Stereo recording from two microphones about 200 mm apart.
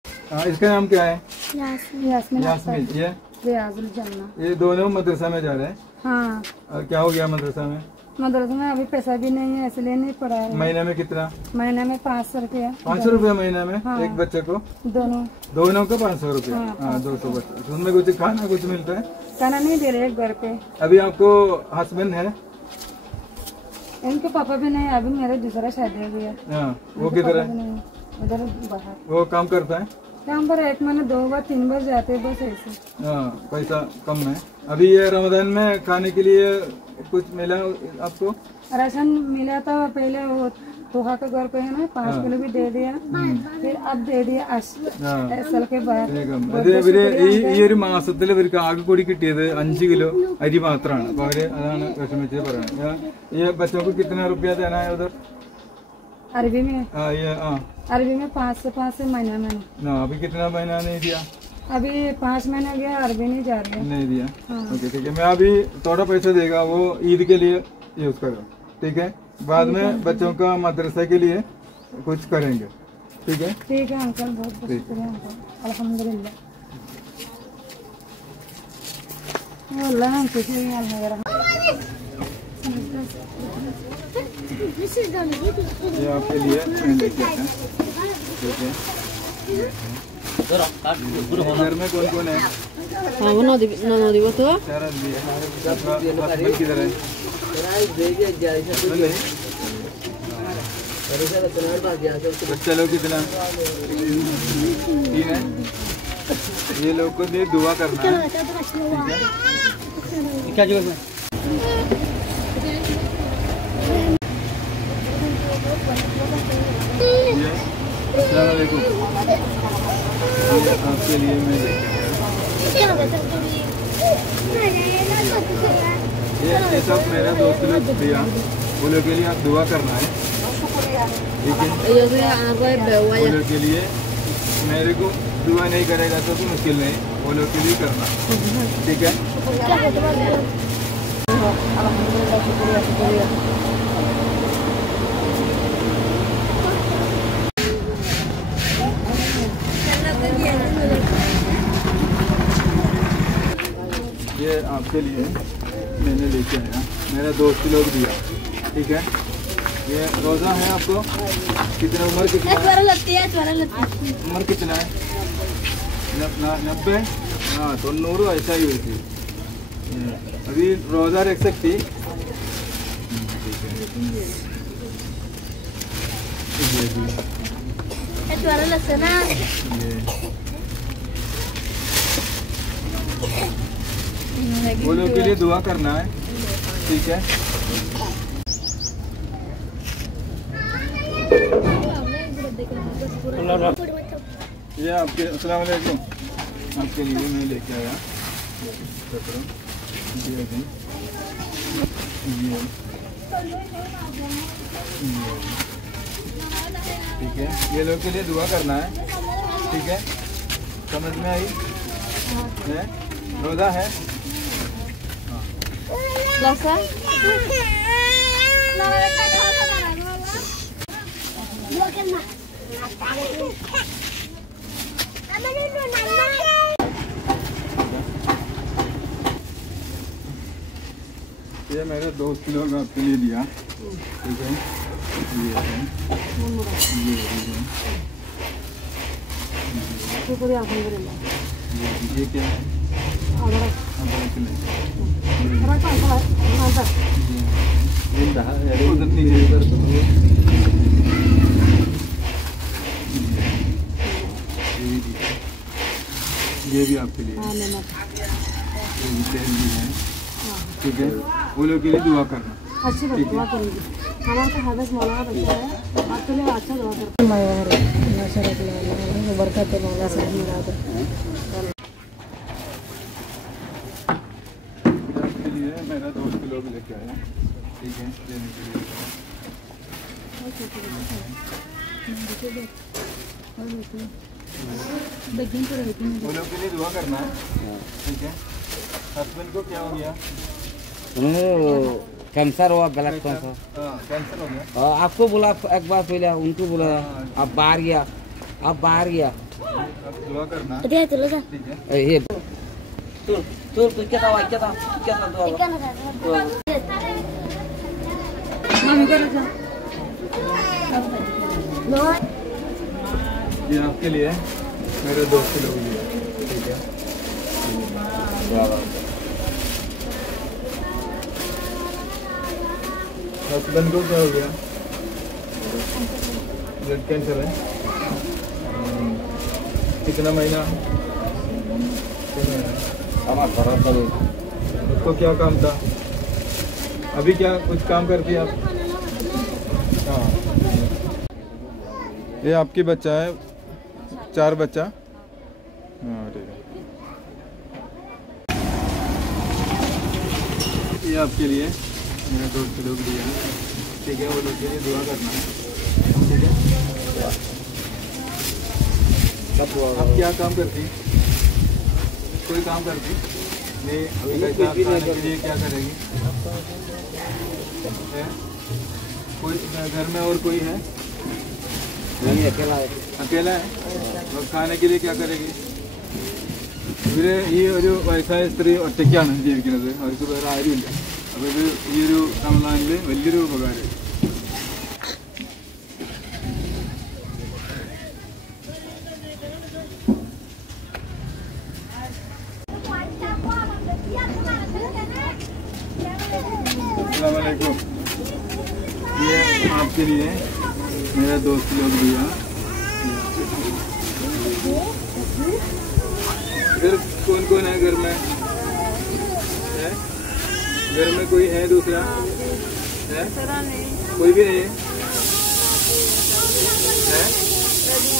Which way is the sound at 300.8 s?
25° right (ahead or behind).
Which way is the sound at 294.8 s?
45° left (ahead or behind).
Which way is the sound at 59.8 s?
10° left (ahead or behind).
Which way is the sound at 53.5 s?
10° left (ahead or behind).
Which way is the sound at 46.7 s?
10° left (ahead or behind).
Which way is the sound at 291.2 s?
40° left (ahead or behind).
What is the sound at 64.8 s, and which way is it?
Speech, 10° left (ahead or behind).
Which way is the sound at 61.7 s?
15° right (ahead or behind).